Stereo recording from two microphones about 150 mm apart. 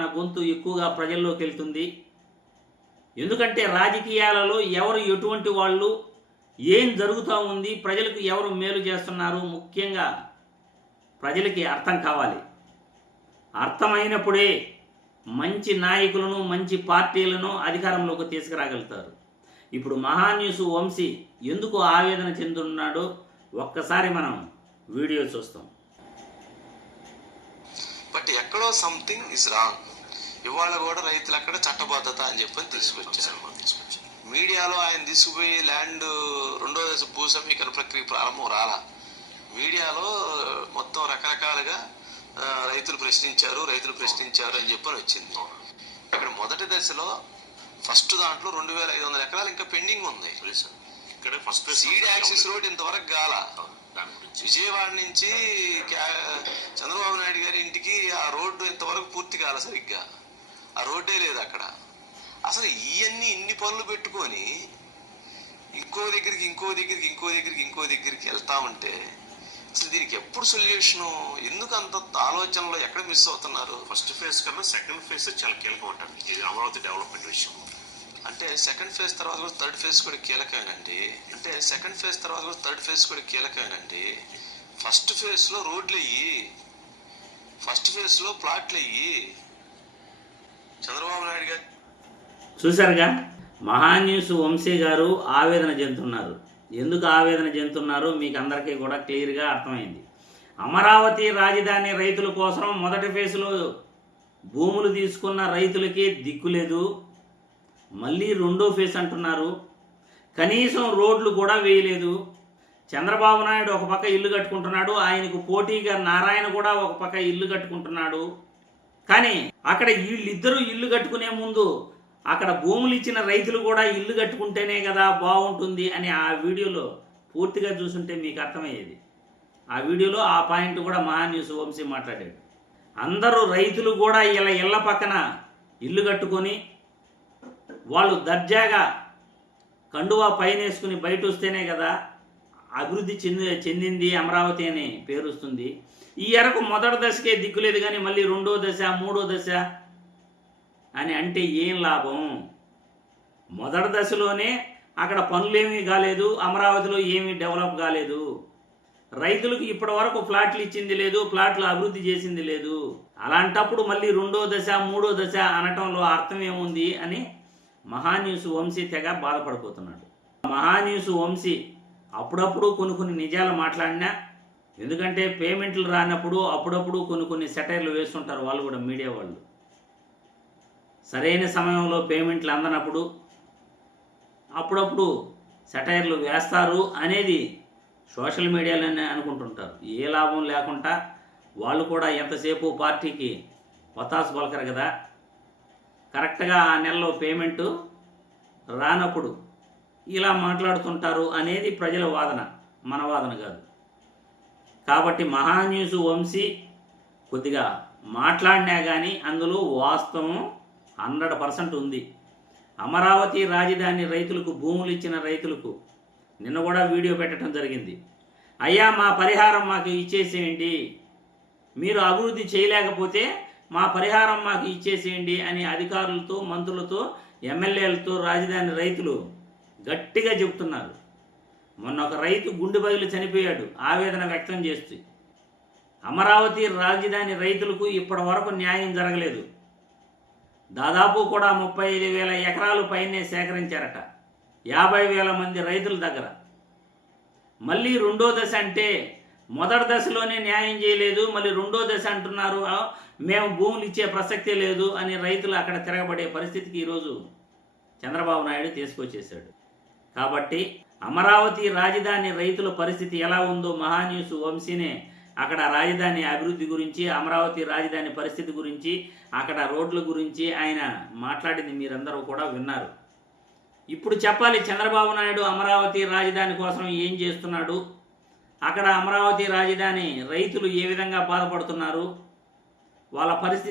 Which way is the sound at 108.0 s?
5° right (ahead or behind).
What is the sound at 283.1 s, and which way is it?
Speech, 5° right (ahead or behind).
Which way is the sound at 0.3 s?
5° right (ahead or behind).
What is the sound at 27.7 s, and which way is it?
A man's voice, 25° right (ahead or behind).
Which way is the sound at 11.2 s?
Centre (ahead or behind).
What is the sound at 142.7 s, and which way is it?
A man's voice, 5° right (ahead or behind).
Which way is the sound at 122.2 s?
5° right (ahead or behind).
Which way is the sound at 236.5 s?
5° right (ahead or behind).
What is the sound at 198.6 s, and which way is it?
A man's voice, 5° right (ahead or behind).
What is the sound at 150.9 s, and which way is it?
A man's voice, 5° right (ahead or behind).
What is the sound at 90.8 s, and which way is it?
A man's voice, 15° right (ahead or behind).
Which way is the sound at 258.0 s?
5° right (ahead or behind).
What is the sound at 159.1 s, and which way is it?
A man's voice, 5° right (ahead or behind).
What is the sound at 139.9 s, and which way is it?
A man's voice, 5° right (ahead or behind).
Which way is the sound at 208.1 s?
5° right (ahead or behind).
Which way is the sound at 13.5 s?
5° right (ahead or behind).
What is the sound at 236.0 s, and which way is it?
A man's voice, 5° right (ahead or behind).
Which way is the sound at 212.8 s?
5° right (ahead or behind).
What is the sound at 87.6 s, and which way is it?
Speech, 25° right (ahead or behind).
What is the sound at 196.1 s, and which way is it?
A man's voice, 5° right (ahead or behind).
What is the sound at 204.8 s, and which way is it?
A man's voice, 5° right (ahead or behind).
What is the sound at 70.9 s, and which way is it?
Speech, 25° right (ahead or behind).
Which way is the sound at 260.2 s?
Centre (ahead or behind).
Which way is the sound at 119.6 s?
Centre (ahead or behind).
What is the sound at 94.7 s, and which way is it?
A man's voice, centre (ahead or behind).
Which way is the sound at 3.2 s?
5° right (ahead or behind).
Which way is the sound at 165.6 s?
5° right (ahead or behind).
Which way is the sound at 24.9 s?
Centre (ahead or behind).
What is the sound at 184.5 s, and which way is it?
A man's voice, 5° right (ahead or behind).